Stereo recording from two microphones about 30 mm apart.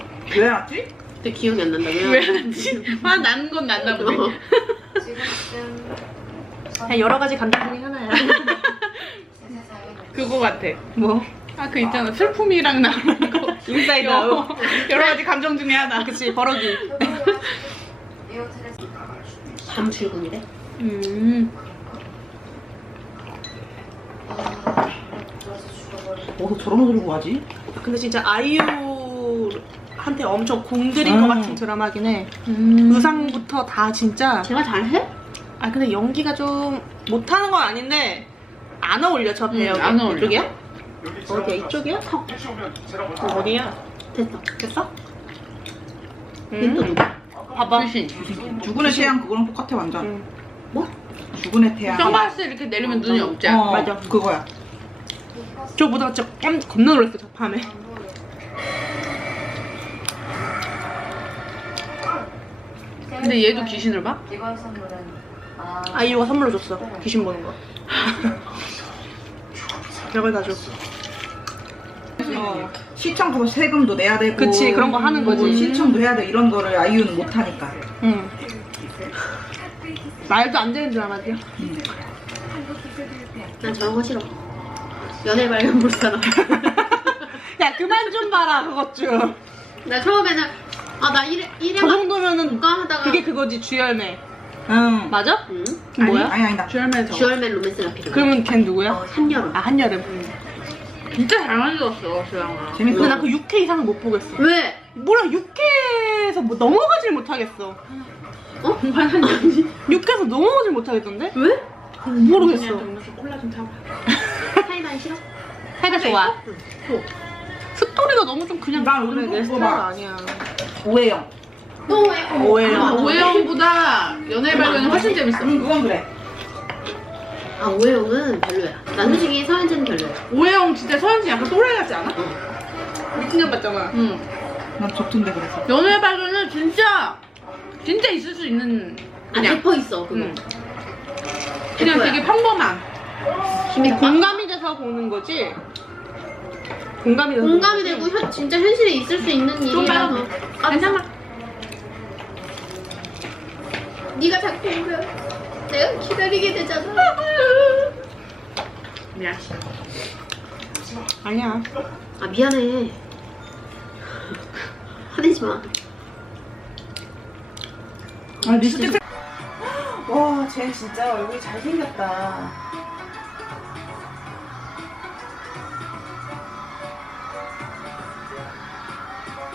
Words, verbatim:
왜 하지? 근데 기억이 안 난다. 왜 하지? 화 나는 건 난다 보네. 지금쯤 그냥 여러 가지 감정 중에 하나야. 그거 같아. 뭐? 아, 그 있잖아. 슬픔이랑 나오는 거. 인사이드 아웃. 여러 가지 감정 중에 하나. 그치, 버럭이. 밤 출근이래? 음. 어, 저런 거 들고 가지? 근데 진짜 아이유한테 엄청 공들인 음. 것 같은 드라마긴 해. 음. 의상부터 다 진짜. 제가 잘해? 아, 근데 연기가 좀 못하는 건 아닌데 안 어울려, 저 배역에. 음, 안 어울려. 이쪽이야? 어디야? 이쪽이야? 턱. 어, 어디야? 됐어. 됐어? 음. 또 누구? 봐봐. 주신. 죽은의 태양 그거랑 똑같아, 완전. 음. 뭐? 죽은의 태양. 선글라스 이렇게 내리면 눈이 없지? 어, 맞아. 그거야. 저 보다가 진짜 깜, 겁나 놀랐어, 저 밤에. 근데 얘도 귀신을 봐? 아이유가 선물로 줬어. 귀신 보는 거. 별걸 다 줘. 어, 시청 그거 세금도 내야 되고. 그치, 그런 거 하는 거지. 뭐, 시청도 해야 돼. 이런 거를 아이유는 못 하니까. 응. 말도 안 되는 드라마지. 응. 난 저런 거 싫어. 연애 발견 볼 사람. 야, 그만 좀 봐라, 그것 좀. 나 처음에는 아, 나 이래 이래. 저 정도면은 하다가 그게 그거지, 주열매. 응. 맞아? 응. 아니, 뭐야? 아니 아니 나 주열매 저. 주열매 로맨스 라피드. 그러면 걔는 누구야? 어, 한여름. 아, 한여름. 응. 진짜 잘 만들었어, 주영아. 재밌어. 근데 나 그 육 회 이상은 못 보겠어. 왜? 몰라, 육 회에서 뭐 넘어가질 못하겠어. 어? 아니. 육 회에서 넘어가질 못하겠던데? 왜? 모르겠어. 콜라 좀 사봐. 하이반 싫어? 하이반 좋아. 응. 스토리가 너무 좀 그냥 나 요즘 내 스타일 아니야. 오해영. 또 오해영. 오해영. 아, 오해영보다 연애 발견이 훨씬 재밌어. 응, 그건 그래. 아, 오해영은 별로야. 난 솔직히 서현진은 별로야. 오해영 진짜 서현진 약간 또래 같지 않아? 응. 미친년 봤잖아. 응. 난 좋던데 그랬어. 연애 발견은 진짜 진짜 있을 수 있는. 그냥. 아, 백 퍼센트 있어. 그거. 응. 그냥 백퍼야. 되게 평범한. 근데 공감이 돼서 보는 거지. 공감이 되고 공감이 되고 현, 진짜 현실에 있을 수 있는 일이라서. 아, 괜찮아. 네가 작품이면 내가 기다리게 되잖아. 미안. 아니야. 아, 미안해. 화내지 마. 아, 립스틱. 와, 쟤 진짜 얼굴이 잘생겼다.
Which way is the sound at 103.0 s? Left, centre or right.
Right.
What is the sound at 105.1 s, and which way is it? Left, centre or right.
Speech, right.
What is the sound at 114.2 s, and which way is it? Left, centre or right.
Chuckle, right.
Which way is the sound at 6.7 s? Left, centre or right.
Right.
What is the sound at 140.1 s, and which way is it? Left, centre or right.
A man's voice, centre.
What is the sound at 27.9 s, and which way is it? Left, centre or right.
A woman's voice, right.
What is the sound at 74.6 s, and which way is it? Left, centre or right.
A woman's voice, centre.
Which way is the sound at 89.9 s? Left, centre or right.
Left.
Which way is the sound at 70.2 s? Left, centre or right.
Right.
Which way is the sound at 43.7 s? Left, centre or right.
Left.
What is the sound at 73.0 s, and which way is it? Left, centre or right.
A man's voice, left.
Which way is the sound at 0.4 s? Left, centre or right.
Left.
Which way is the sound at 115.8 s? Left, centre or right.
Right.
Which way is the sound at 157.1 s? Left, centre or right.
Centre.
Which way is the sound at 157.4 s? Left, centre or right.
Centre.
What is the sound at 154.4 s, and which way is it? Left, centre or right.
A woman's voice, centre.